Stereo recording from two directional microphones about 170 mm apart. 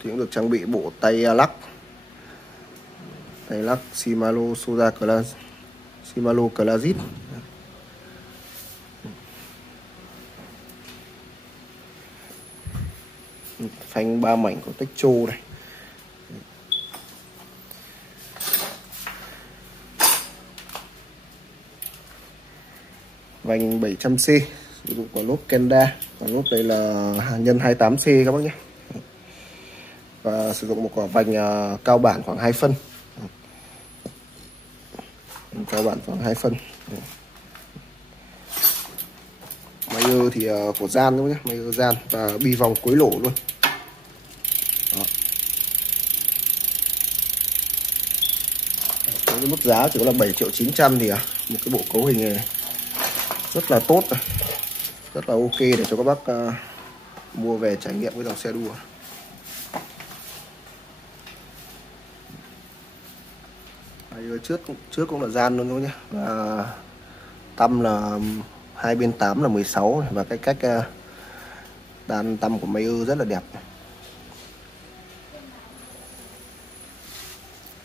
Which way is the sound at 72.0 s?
Centre (ahead or behind).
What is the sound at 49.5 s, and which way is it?
Speech, 10° left (ahead or behind).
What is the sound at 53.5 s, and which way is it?
Speech, 10° left (ahead or behind).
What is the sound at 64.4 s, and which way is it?
Speech, centre (ahead or behind).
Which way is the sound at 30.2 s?
15° right (ahead or behind).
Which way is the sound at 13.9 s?
5° right (ahead or behind).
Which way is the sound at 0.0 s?
5° left (ahead or behind).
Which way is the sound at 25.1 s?
35° right (ahead or behind).